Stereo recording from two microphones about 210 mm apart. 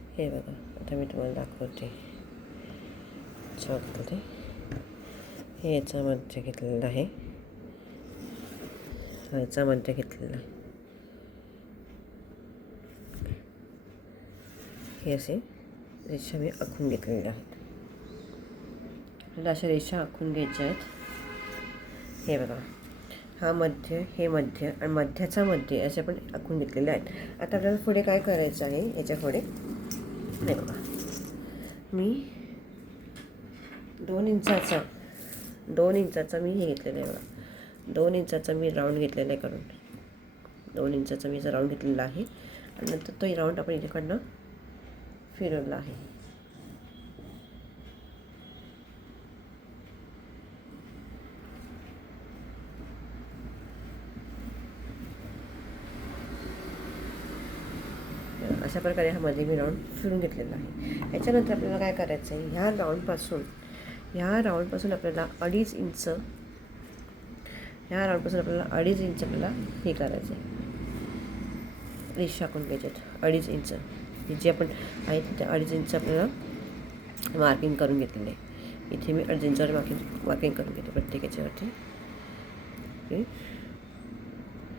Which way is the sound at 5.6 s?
30° left (ahead or behind).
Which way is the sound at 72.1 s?
25° right (ahead or behind).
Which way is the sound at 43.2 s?
25° right (ahead or behind).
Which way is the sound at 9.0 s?
20° left (ahead or behind).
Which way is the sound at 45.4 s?
20° right (ahead or behind).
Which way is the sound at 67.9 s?
5° right (ahead or behind).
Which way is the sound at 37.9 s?
30° right (ahead or behind).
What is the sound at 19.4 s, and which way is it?
Speech, 25° right (ahead or behind).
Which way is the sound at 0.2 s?
40° left (ahead or behind).